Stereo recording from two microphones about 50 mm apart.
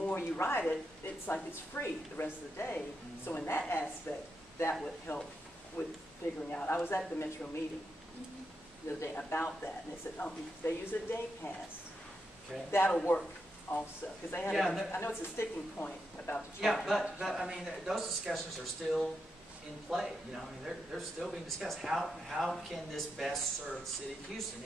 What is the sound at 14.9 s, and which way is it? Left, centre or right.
A woman's voice, left.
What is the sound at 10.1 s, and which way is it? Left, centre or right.
A woman's voice, left.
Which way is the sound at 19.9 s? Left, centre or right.
Centre.